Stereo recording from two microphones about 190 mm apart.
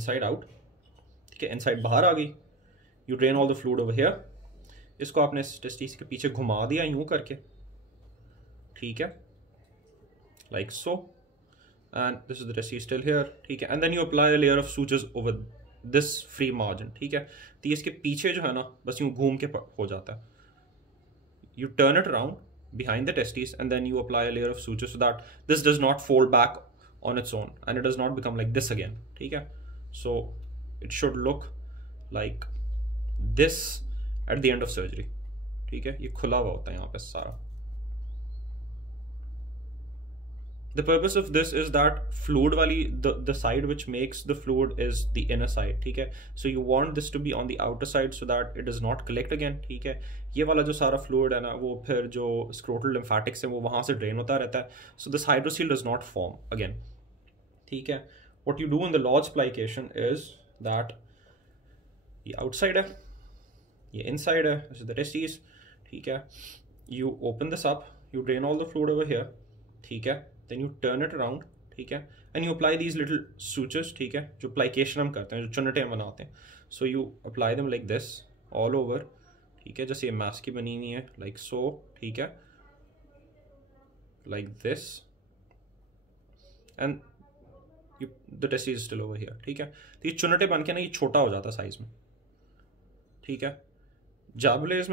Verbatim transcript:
Side out, ठीक है, inside बाहर आ गई। You drain all the fluid over here. इसको आपने टेस्टिस के पीछे घुमा दिया यूं करके, ठीक है, like so, and this is the testis still here, ठीक है, and then you apply a layer of sutures over this free margin, ठीक है। तो इसके पीछे जो है ना बस यूं घूम के हो जाता है। U turn it around behind the testes and then you apply a layer of suture so that this does not fold back on its own and it does not become like this again, ठीक है। So it should look like this at the end of surgery, ठीक है। ये खुला हुआ होता है यहाँ पे सारा। The purpose of this is that fluid वाली the the side which makes the fluid is the inner side, ठीक है। So you want this to be on the outer side so that it does not collect again, ठीक है। ये वाला जो सारा fluid है ना वो फिर जो scrotal lymphatics है वो वहाँ से drain होता रहता है, so this hydrocele does not form again, ठीक है। What you do in the Lodge plication is that ये outside है, ये inside है, this is the testes, ठीक है। You open this up, you drain all the fluid over here, ठीक है। Then you turn it around, ठीक है, and you apply these little sutures, ठीक है, जो plication हम करते हैं, जो चुन्नटें हम बनाते हैं। So you apply them like this all over, ठीक है, जैसे ये मास्क की बनी हुई है, like so, ठीक है, like this, and you, the testis is still over here, ठीक है। तो ये चुन्नटें बन के ना ये छोटा हो जाता है साइज में, ठीक है। जाबुलेज में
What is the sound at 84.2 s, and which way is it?
Speech, 45° right (ahead or behind).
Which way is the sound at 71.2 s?
45° right (ahead or behind).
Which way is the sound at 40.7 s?
45° right (ahead or behind).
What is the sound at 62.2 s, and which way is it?
Speech, 45° right (ahead or behind).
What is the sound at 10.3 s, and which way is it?
Speech, 45° right (ahead or behind).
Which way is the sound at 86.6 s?
45° right (ahead or behind).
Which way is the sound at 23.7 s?
50° right (ahead or behind).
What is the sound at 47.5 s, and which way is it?
Speech, 50° right (ahead or behind).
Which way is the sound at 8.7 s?
45° right (ahead or behind).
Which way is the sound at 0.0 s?
40° right (ahead or behind).